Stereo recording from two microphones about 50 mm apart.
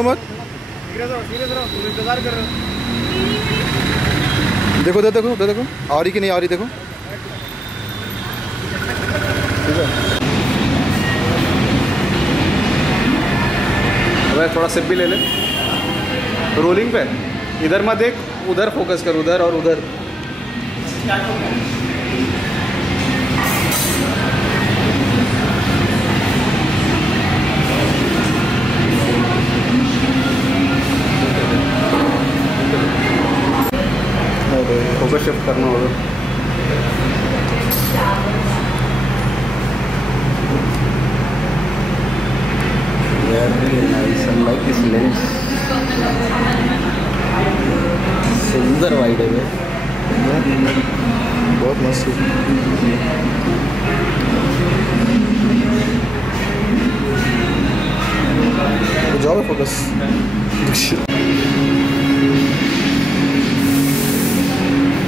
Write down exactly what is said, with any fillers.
मत इंतजार कर रहे हो। देखो दे देखो दे देखो आ रही कि नहीं आ रही देखो। ठीक है अबे थोड़ा सिप भी ले ले। रोलिंग पे इधर मत देख, उधर फोकस कर, उधर और उधर। फोकस शिफ्ट करना होगा। Very nice. I like this lens. सुंदर वाइड है ये, बहुत मस्त है। जाओ फोकस।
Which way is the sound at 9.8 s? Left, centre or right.
Centre.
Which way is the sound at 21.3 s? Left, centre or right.
Centre.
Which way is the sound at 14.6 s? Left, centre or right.
Centre.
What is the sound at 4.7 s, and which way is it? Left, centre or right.
Speech, centre.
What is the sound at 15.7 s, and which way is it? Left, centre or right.
Music, centre.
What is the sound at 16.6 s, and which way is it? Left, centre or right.
A man's voice, centre.